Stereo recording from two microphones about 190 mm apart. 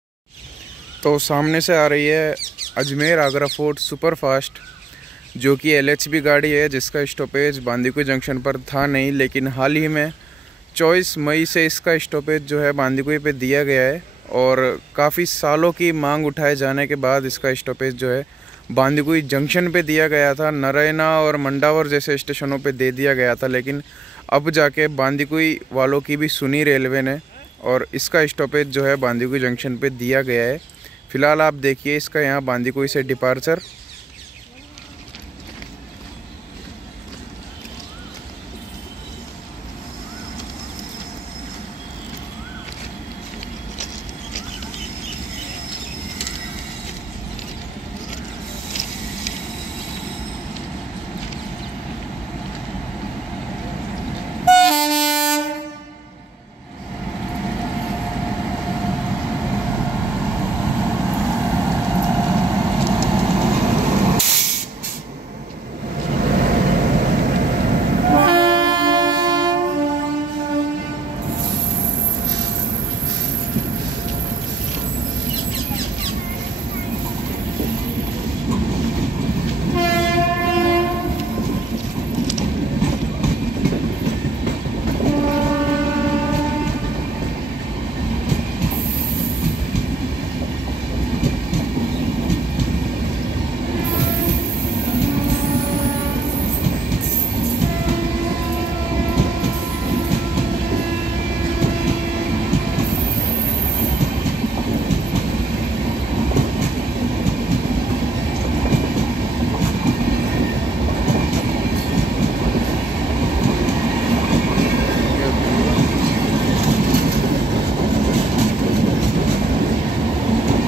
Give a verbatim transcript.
तो सामने से आ रही है अजमेर आगरा फोर्ट सुपरफास्ट, जो कि एल एच बी गाड़ी है, जिसका स्टॉपेज बांदीकुई जंक्शन पर था नहीं, लेकिन हाल ही में चौबीस मई से इसका स्टॉपेज जो है बांदीकुई पे दिया गया है। और काफ़ी सालों की मांग उठाए जाने के बाद इसका स्टॉपेज जो है बांदीकुई जंक्शन पे दिया गया था। नरैना और मंडावर जैसे स्टेशनों पे दे दिया गया था, लेकिन अब जाके बांदीकुई वालों की भी सुनी रेलवे ने और इसका स्टॉपेज जो है बांदीकुई जंक्शन पे दिया गया है। फ़िलहाल आप देखिए इसका यहाँ बांदीकुई से डिपार्चर।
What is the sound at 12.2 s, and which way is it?
Speech, 5° right (ahead or behind).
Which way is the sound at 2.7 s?
5° left (ahead or behind).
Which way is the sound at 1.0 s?
5° left (ahead or behind).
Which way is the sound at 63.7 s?
30° right (ahead or behind).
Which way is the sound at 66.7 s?
45° right (ahead or behind).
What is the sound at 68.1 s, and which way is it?
Train, 25° right (ahead or behind).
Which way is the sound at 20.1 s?
5° left (ahead or behind).